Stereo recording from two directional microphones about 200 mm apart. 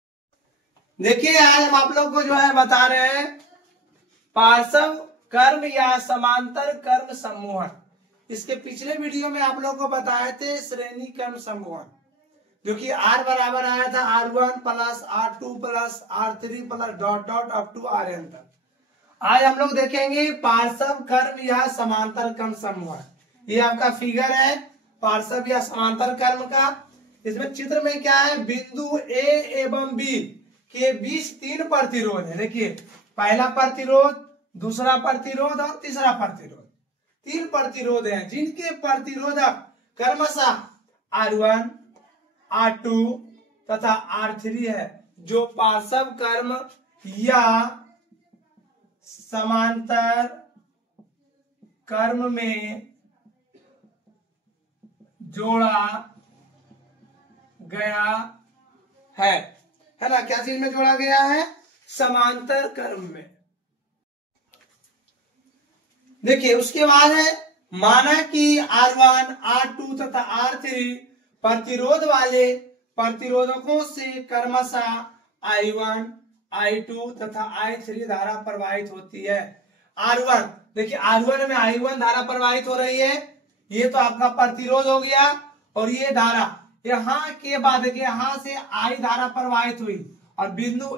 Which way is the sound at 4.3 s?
5° right (ahead or behind).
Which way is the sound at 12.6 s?
30° right (ahead or behind).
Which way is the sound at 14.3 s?
25° right (ahead or behind).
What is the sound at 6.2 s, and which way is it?
Speech, 10° right (ahead or behind).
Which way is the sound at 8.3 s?
30° right (ahead or behind).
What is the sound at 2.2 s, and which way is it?
Speech, 15° left (ahead or behind).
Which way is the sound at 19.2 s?
5° right (ahead or behind).